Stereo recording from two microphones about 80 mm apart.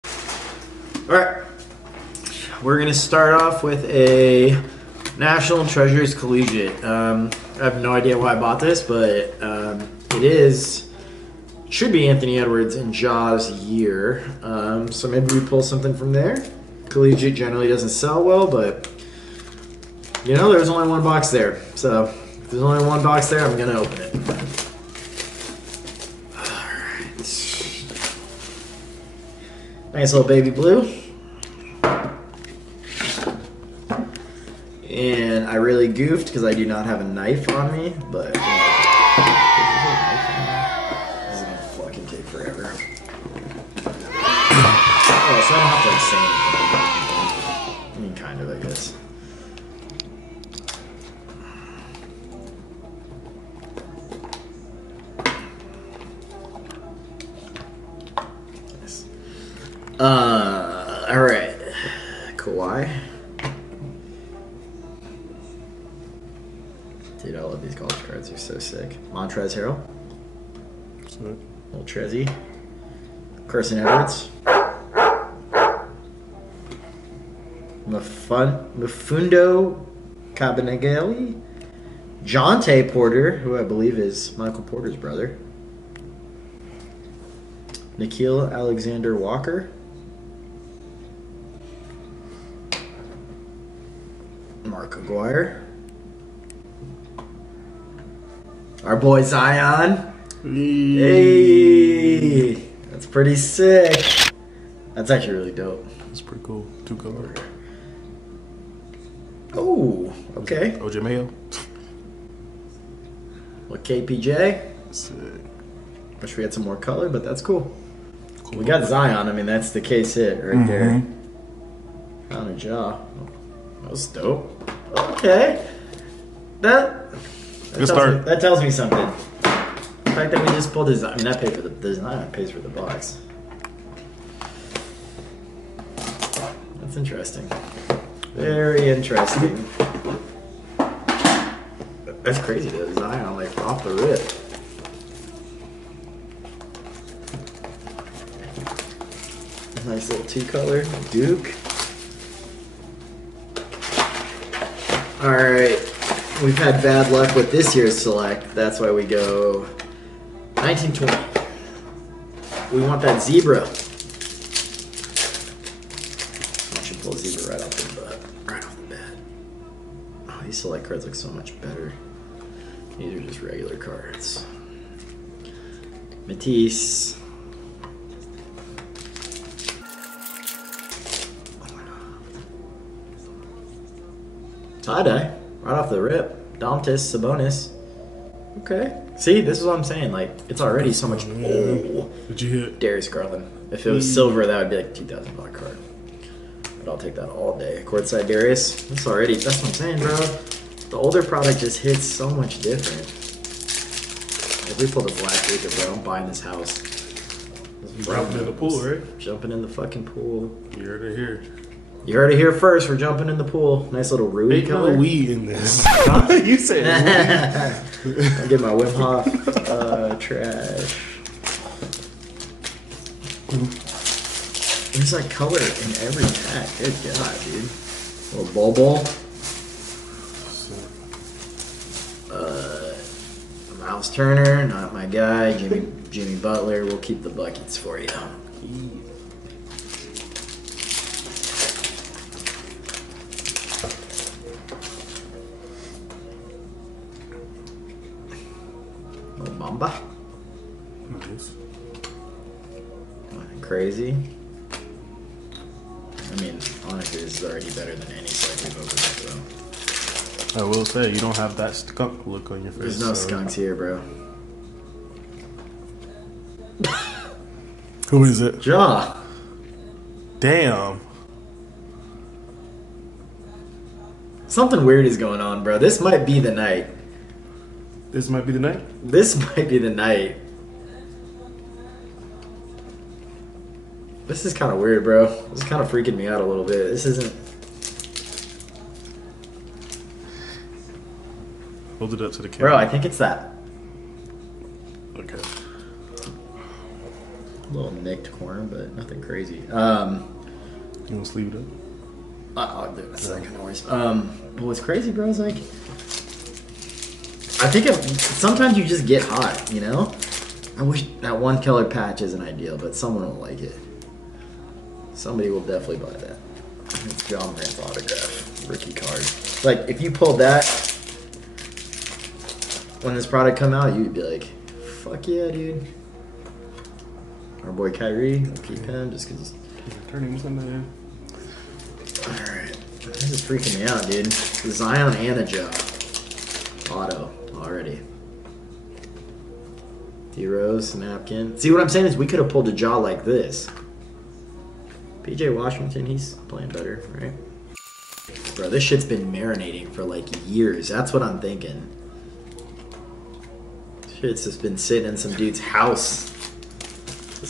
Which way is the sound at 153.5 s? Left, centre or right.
Centre.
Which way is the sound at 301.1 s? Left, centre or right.
Right.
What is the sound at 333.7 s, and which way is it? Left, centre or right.
Speech, centre.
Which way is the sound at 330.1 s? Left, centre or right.
Right.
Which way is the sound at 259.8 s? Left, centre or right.
Centre.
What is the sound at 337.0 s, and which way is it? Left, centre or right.
Speech, centre.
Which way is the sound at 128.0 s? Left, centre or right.
Centre.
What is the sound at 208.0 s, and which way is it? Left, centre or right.
Speech, centre.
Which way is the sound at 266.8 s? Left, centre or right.
Centre.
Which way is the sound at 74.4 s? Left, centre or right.
Left.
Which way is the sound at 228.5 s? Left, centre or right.
Centre.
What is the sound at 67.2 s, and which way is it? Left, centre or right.
Speech, centre.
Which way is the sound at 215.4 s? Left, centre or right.
Right.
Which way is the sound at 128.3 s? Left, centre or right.
Centre.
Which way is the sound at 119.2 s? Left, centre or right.
Centre.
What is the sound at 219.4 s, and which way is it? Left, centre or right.
Speech, right.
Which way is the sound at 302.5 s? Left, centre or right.
Centre.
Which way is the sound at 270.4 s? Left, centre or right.
Right.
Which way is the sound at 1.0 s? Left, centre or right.
Centre.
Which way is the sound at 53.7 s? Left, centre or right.
Centre.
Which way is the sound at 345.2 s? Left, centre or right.
Centre.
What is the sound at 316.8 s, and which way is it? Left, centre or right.
Speech, centre.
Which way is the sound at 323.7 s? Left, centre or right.
Centre.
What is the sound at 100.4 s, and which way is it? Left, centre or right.
Mantra, centre.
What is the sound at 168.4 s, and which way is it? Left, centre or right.
Whispering, centre.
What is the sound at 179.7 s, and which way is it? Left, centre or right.
Music, centre.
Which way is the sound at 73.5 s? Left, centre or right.
Centre.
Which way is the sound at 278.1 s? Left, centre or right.
Centre.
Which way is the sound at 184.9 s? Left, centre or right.
Centre.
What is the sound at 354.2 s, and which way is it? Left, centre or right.
Speech, centre.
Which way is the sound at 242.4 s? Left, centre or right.
Centre.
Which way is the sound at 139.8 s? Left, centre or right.
Centre.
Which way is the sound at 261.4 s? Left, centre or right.
Right.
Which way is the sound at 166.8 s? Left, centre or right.
Centre.